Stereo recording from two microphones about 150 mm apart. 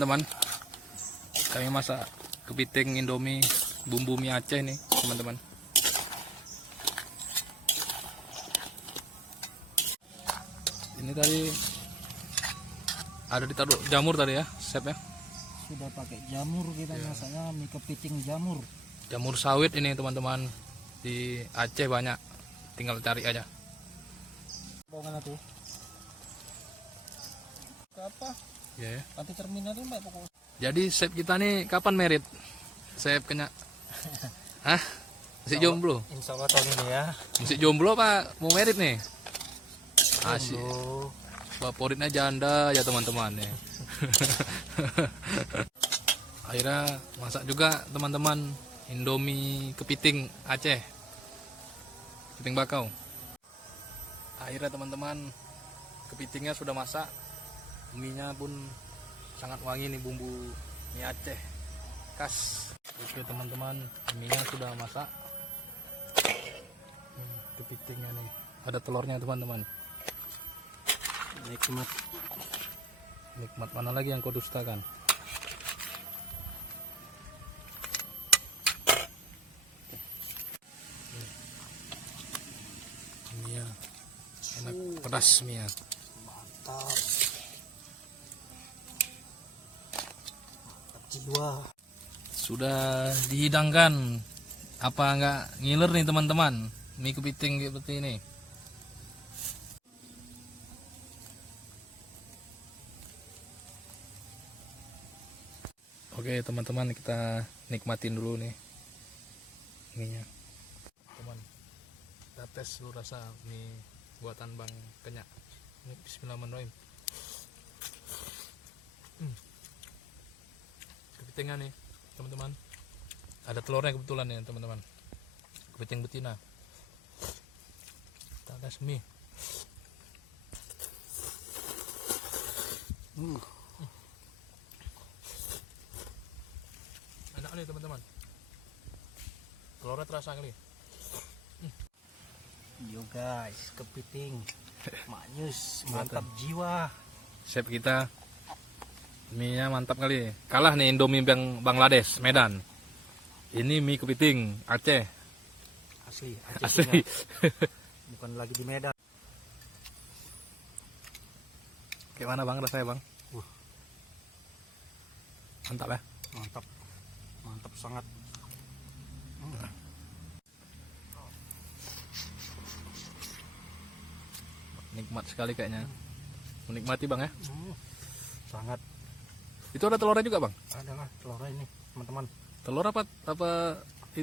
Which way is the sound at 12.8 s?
Centre (ahead or behind).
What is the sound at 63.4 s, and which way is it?
Speech, 15° right (ahead or behind).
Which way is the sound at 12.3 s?
10° left (ahead or behind).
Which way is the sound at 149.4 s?
5° right (ahead or behind).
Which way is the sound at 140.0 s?
20° left (ahead or behind).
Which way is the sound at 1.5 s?
5° left (ahead or behind).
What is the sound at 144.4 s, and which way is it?
Speech, 10° right (ahead or behind).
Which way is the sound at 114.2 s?
25° left (ahead or behind).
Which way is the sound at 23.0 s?
Centre (ahead or behind).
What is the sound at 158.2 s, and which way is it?
Speech, 15° left (ahead or behind).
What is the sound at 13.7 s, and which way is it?
Speech, 10° left (ahead or behind).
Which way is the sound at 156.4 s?
10° right (ahead or behind).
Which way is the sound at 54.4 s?
Centre (ahead or behind).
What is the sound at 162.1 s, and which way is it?
A man's voice, 15° right (ahead or behind).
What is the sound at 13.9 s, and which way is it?
Speech, centre (ahead or behind).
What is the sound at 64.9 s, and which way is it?
Speech, 25° right (ahead or behind).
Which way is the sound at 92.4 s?
Centre (ahead or behind).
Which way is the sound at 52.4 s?
Centre (ahead or behind).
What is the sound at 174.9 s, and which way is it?
A man's voice, centre (ahead or behind).